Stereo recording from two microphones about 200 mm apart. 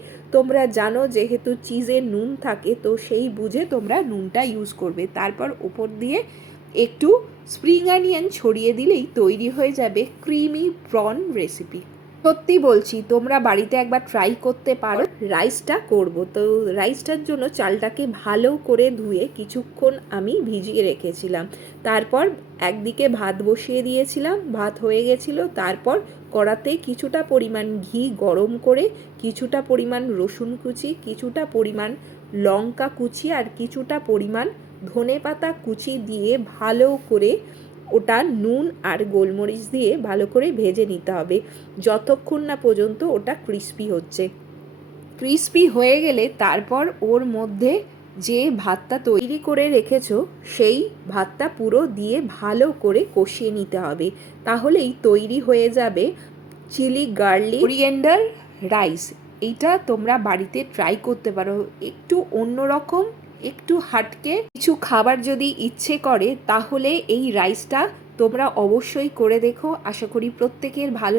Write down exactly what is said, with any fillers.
তোমরা জানো যেহেতু চিজে নুন থাকে তো সেই বুঝে তোমরা নুনটা ইউজ করবে। তারপর ওপর দিয়ে একটু স্প্রিং অনিয়ন ছড়িয়ে দিলেই তৈরি হয়ে যাবে ক্রিমি প্রন রেসিপি। সত্যি বলছি তোমরা বাড়িতে একবার ট্রাই করতে পারো। রাইসটা করব, তো রাইসটার জন্য চালটাকে ভালো করে ধুয়ে কিছুক্ষণ আমি ভিজিয়ে রেখেছিলাম। তারপর একদিকে ভাত বসিয়ে দিয়েছিলাম, ভাত হয়ে গেছিলো। তারপর কড়াতে কিছুটা পরিমাণ ঘি গরম করে কিছুটা পরিমাণ রসুন কুচি, কিছুটা পরিমাণ লঙ্কা কুচি আর কিছুটা পরিমাণ ধনে পাতা কুচি দিয়ে ভালো করে ওটা নুন আর গোলমরিচ দিয়ে ভালো করে ভেজে নিতে হবে যতক্ষণ না পর্যন্ত ওটা ক্রিস্পি হচ্ছে। ক্রিস্পি হয়ে গেলে তারপর ওর মধ্যে যে ভাতটা তৈরি করে রেখেছো সেই ভাতটা পুরো দিয়ে ভালো করে কষিয়ে নিতে হবে। তাহলেই তৈরি হয়ে যাবে চিলি গার্লিক কোরিয়েন্ডার রাইস। এইটা তোমরা বাড়িতে ট্রাই করতে পারো। একটু অন্যরকম, একটু হাটকে কিছু খাবার যদি ইচ্ছে করে তাহলে এই রাইসটা তোমরা অবশ্যই করে দেখো। আশা করি প্রত্যেকের ভালো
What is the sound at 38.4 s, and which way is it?
A woman's voice, centre (ahead or behind).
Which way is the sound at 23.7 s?
15° right (ahead or behind).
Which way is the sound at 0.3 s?
10° right (ahead or behind).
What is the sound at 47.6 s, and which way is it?
A woman's voice, 15° right (ahead or behind).